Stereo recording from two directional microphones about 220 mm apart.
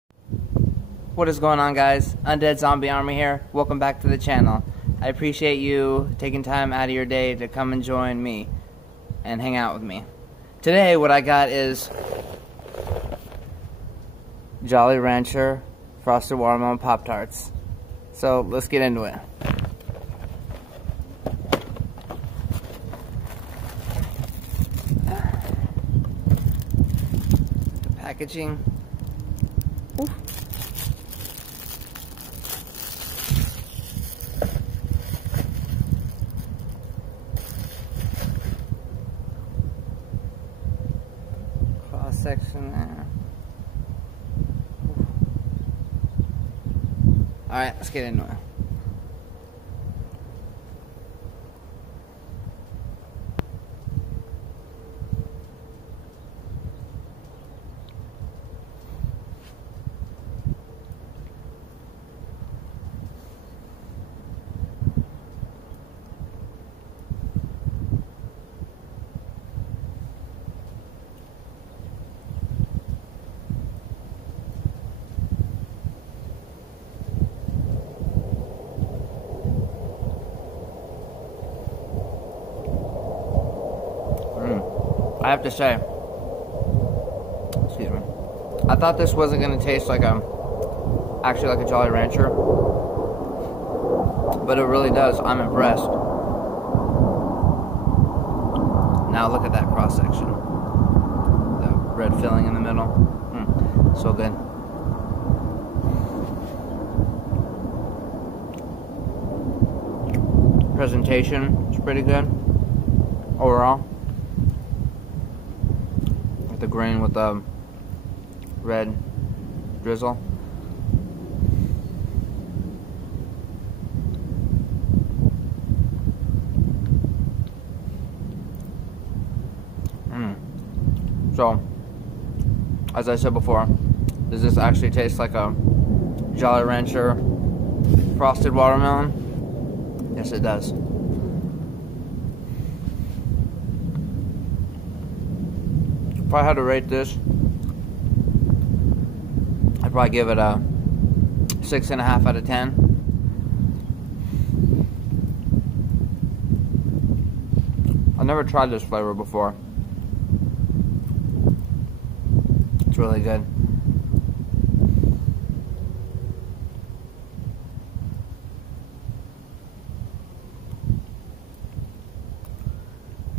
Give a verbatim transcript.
What is going on, guys? Undead Zombie Army here. Welcome back to the channel. I appreciate you taking time out of your day to come and join me and hang out with me. Today what I got is Jolly Rancher Frosted Watermelon Pop-Tarts. So let's get into it. The packaging. Oof. Cross section there. Alright, let's get into it. I have to say, excuse me, I thought this wasn't going to taste like a, actually like a Jolly Rancher, but it really does. I'm impressed. Now look at that cross section, the red filling in the middle, mm, so good. Presentation is pretty good overall. The green with the red drizzle. Mm. So, as I said before, does this actually taste like a Jolly Rancher Frosted Watermelon? Yes, it does. If I had to rate this, I'd probably give it a six and a half out of ten. I've never tried this flavor before. It's really good.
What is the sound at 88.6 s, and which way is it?
Speech, 5° left (ahead or behind).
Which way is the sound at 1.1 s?
Centre (ahead or behind).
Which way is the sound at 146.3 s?
Centre (ahead or behind).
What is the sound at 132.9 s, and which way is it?
Speech, centre (ahead or behind).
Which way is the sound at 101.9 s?
Centre (ahead or behind).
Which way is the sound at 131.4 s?
Centre (ahead or behind).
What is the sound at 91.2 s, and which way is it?
Speech, 5° left (ahead or behind).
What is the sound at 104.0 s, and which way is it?
Speech, 5° left (ahead or behind).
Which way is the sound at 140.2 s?
Centre (ahead or behind).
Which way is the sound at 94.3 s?
5° left (ahead or behind).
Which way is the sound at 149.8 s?
5° left (ahead or behind).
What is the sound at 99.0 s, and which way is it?
Speech, centre (ahead or behind).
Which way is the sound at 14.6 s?
10° right (ahead or behind).